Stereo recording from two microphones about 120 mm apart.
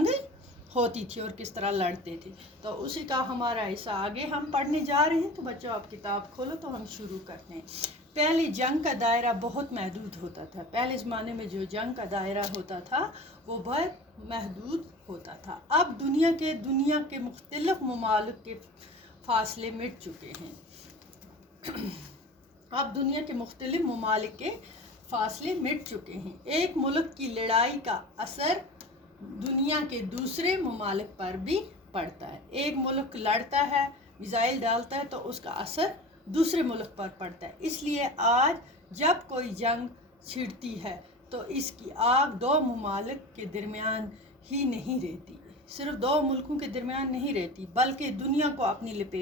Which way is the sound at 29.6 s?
60° right (ahead or behind).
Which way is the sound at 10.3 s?
50° right (ahead or behind).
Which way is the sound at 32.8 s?
60° right (ahead or behind).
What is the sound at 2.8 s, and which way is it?
A woman's voice, 45° right (ahead or behind).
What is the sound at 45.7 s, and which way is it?
A woman's voice, 60° right (ahead or behind).